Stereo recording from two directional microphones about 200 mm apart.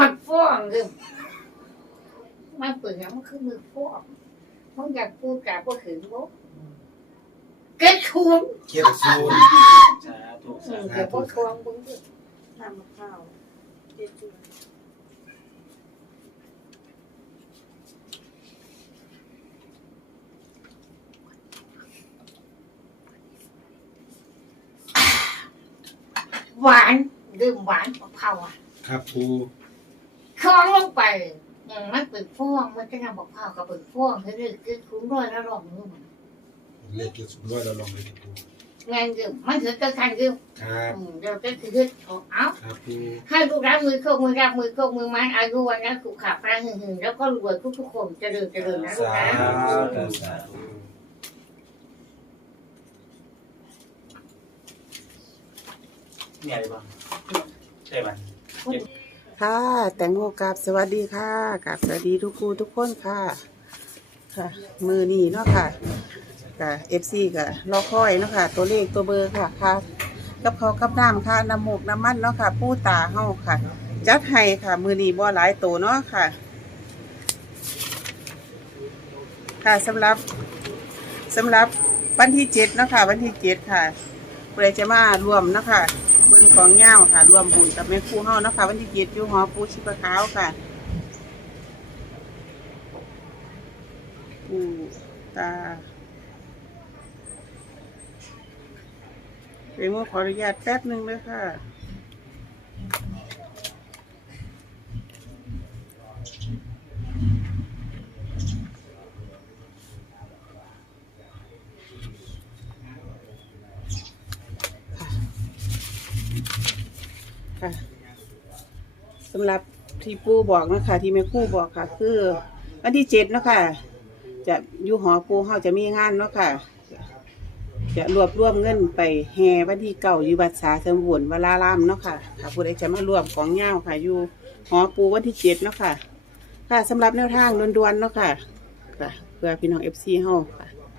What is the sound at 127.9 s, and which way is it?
Speech, 35° left (ahead or behind).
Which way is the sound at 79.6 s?
10° left (ahead or behind).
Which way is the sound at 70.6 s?
15° left (ahead or behind).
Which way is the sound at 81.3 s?
15° left (ahead or behind).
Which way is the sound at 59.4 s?
15° left (ahead or behind).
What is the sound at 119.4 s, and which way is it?
Speech, 25° left (ahead or behind).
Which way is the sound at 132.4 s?
20° left (ahead or behind).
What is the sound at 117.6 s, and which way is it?
Speech, 25° left (ahead or behind).